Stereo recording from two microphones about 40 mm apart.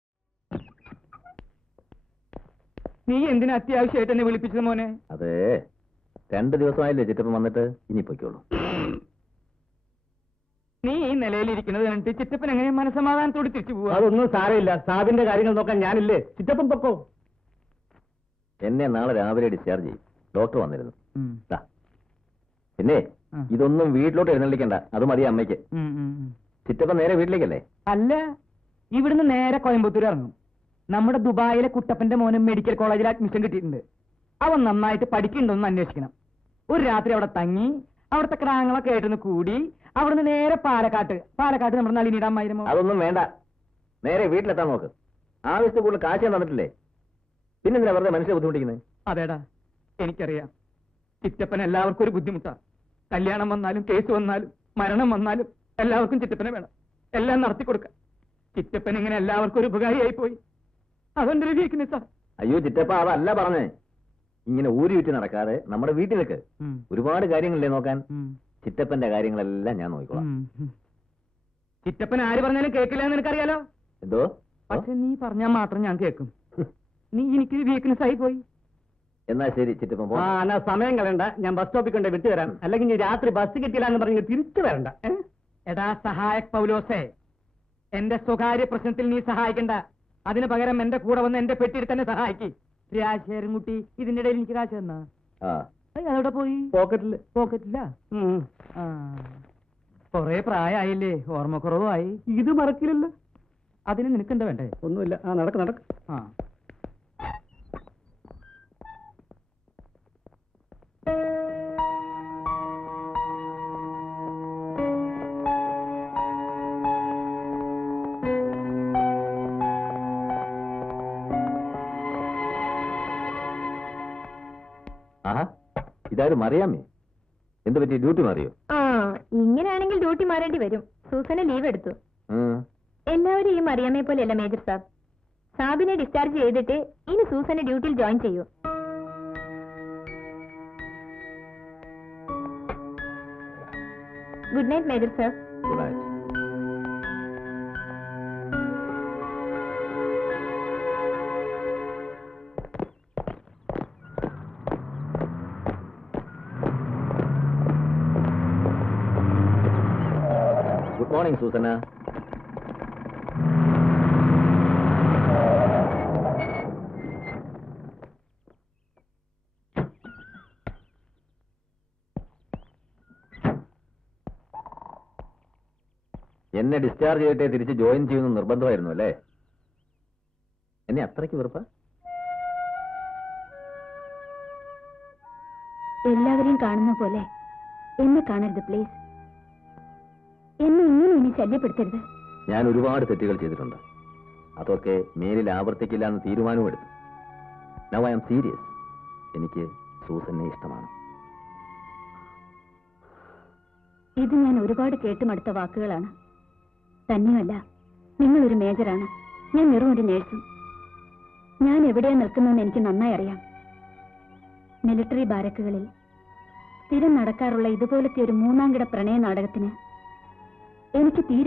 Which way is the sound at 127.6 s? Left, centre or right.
Left.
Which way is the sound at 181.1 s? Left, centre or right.
Centre.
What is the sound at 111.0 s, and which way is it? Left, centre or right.
Music, left.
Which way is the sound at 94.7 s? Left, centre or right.
Centre.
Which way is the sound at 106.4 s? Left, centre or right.
Centre.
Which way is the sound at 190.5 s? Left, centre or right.
Left.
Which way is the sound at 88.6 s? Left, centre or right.
Left.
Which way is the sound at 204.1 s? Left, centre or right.
Left.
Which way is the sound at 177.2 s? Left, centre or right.
Left.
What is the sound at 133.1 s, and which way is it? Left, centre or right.
A woman's voice, left.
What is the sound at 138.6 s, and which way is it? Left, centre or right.
Music, left.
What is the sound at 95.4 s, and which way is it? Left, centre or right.
A man's voice, left.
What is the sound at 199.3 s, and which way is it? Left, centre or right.
Music, centre.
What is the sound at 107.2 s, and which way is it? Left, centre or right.
Music, left.